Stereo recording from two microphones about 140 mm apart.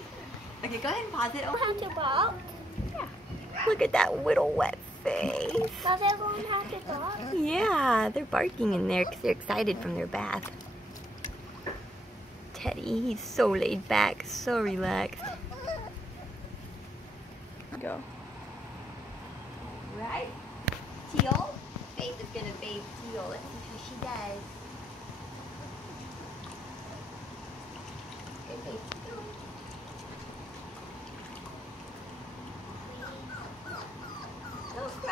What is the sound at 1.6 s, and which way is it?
A woman's voice, 35° right (ahead or behind).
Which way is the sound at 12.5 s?
5° left (ahead or behind).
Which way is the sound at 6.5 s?
40° right (ahead or behind).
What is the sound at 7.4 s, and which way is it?
Speech, 5° left (ahead or behind).